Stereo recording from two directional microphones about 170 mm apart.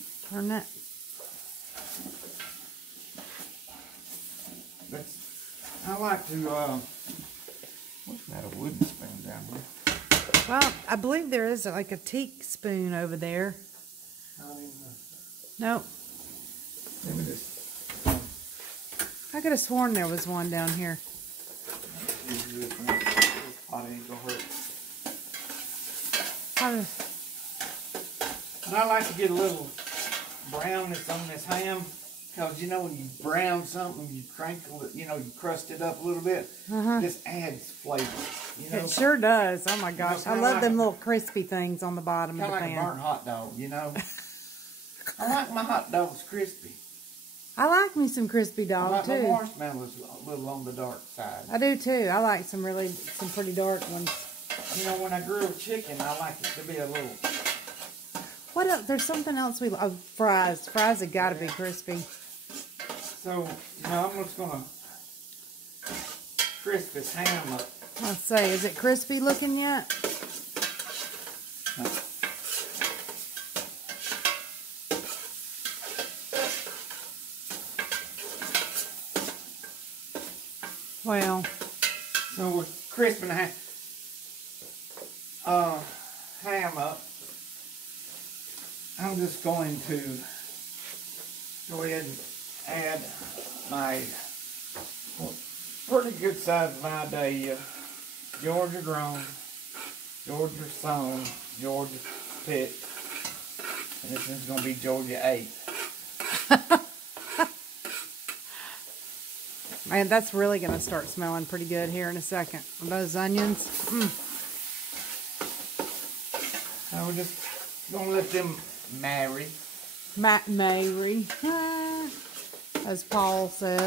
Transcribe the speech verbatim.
turn that. That's, I like to, uh, what's that, a wooden spoon down here? Well, I believe there is like a teak spoon over there. I don't even know. Nope. Let me just. I could have sworn there was one down here. This pot ain't gonna hurt. And I like to get a little brownness on this ham, because you know when you brown something, you crinkle it, you know, you crust it up a little bit. Uh-huh. This adds flavor. You know? It sure does. Oh my gosh, you know, I love like them a, little crispy things on the bottom of the pan. Kind of like a burnt hot dog, you know. I like my hot dogs crispy. I like me some crispy dog I like too. My marshmallows a little on the dark side. I do too. I like some really, some pretty dark ones. You know, when I grill chicken, I like it to be a little. What else? There's something else we like. Oh, fries. Fries have got to yeah. be crispy. So, you know, I'm just gonna crisp this ham up. Let's see. Is it crispy looking yet? No. Well, so we're crisping the ham, uh, ham up. I'm just going to go ahead and add my pretty good size Vidalia, Georgia grown, Georgia sown, Georgia picked, and this is going to be Georgia eight. Man, that's really going to start smelling pretty good here in a second. Those onions. Mm. Now we're just going to let them marry. Ma marry. As Paul says.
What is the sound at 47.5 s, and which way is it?
Speech, 15° left (ahead or behind).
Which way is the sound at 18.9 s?
10° left (ahead or behind).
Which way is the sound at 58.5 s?
20° left (ahead or behind).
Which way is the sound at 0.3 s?
15° left (ahead or behind).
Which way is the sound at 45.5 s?
5° left (ahead or behind).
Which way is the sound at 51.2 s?
10° left (ahead or behind).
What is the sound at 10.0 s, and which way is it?
Speech, 15° right (ahead or behind).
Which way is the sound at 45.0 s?
20° left (ahead or behind).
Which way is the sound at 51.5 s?
20° left (ahead or behind).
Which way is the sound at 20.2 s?
15° left (ahead or behind).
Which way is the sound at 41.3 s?
15° left (ahead or behind).